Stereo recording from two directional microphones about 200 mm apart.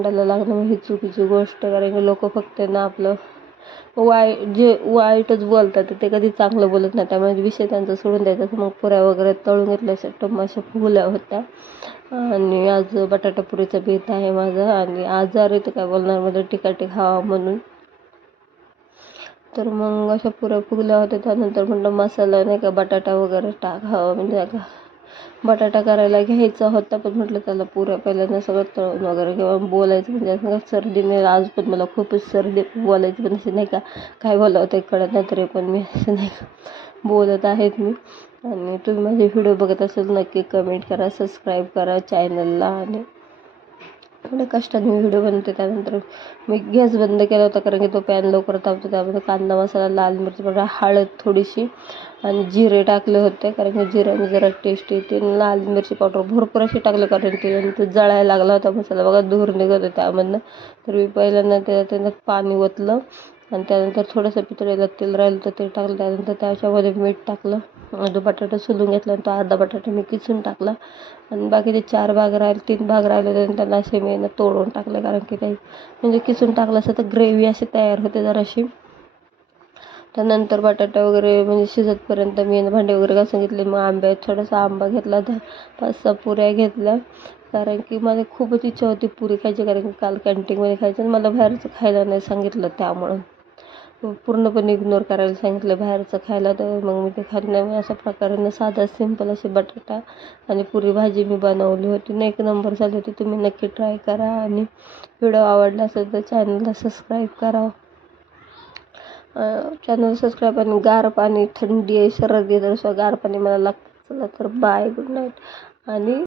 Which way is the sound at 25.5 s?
20° right (ahead or behind).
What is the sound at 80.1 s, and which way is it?
Speech, 20° right (ahead or behind).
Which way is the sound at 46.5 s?
20° right (ahead or behind).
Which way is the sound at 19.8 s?
10° right (ahead or behind).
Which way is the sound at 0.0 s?
20° right (ahead or behind).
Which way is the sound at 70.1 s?
20° right (ahead or behind).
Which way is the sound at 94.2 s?
20° right (ahead or behind).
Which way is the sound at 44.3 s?
15° right (ahead or behind).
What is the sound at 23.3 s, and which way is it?
A woman's voice, 20° right (ahead or behind).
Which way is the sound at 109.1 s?
20° right (ahead or behind).